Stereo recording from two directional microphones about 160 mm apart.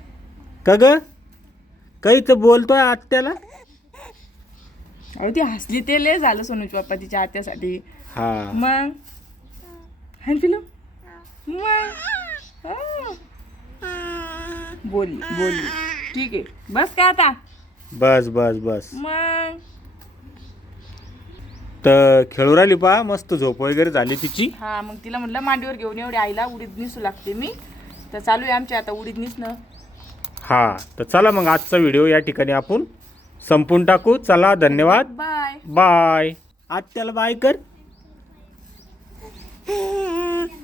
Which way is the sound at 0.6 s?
20° left (ahead or behind).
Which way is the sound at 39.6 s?
5° left (ahead or behind).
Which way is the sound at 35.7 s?
10° left (ahead or behind).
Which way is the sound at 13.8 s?
10° left (ahead or behind).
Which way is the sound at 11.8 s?
10° left (ahead or behind).